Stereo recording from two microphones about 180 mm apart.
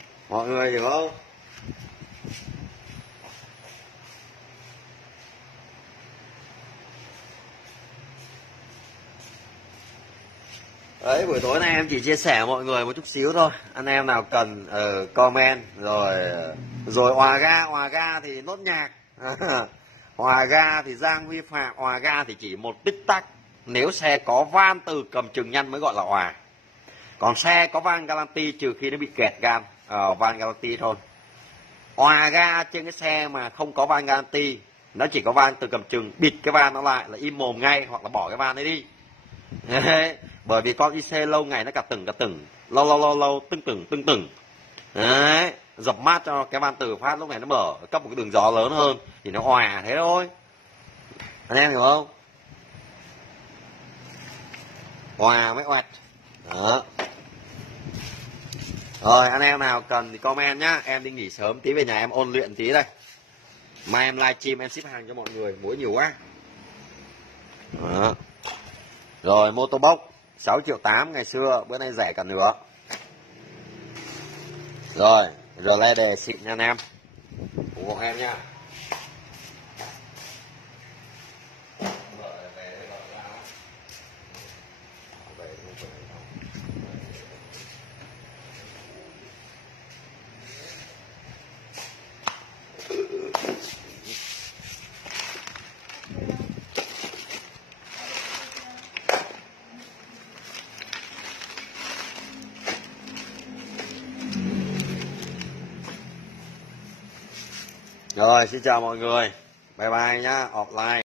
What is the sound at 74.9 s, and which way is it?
Speech, 25° right (ahead or behind).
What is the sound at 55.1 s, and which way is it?
Speech, 25° right (ahead or behind).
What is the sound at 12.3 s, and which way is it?
Speech, centre (ahead or behind).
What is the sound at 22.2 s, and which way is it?
A man's voice, 10° right (ahead or behind).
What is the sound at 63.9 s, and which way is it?
A man's voice, 60° right (ahead or behind).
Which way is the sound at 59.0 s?
20° right (ahead or behind).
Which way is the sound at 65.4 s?
75° right (ahead or behind).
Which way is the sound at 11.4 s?
10° left (ahead or behind).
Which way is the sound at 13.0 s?
15° right (ahead or behind).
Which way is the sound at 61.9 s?
50° left (ahead or behind).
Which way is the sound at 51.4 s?
15° right (ahead or behind).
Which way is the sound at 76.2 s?
10° right (ahead or behind).